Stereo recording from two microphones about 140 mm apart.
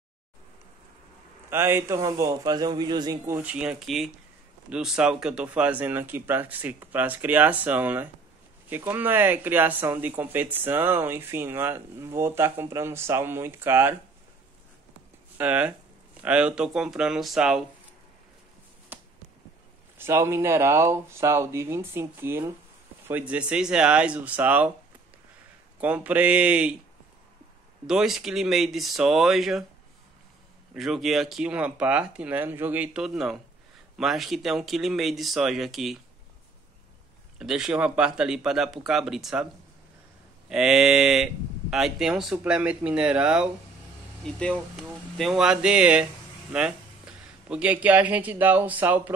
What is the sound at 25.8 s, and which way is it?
Speech, 10° right (ahead or behind).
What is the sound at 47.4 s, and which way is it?
Speech, 10° right (ahead or behind).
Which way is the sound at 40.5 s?
5° right (ahead or behind).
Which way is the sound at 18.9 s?
15° right (ahead or behind).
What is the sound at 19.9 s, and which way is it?
Speech, 20° right (ahead or behind).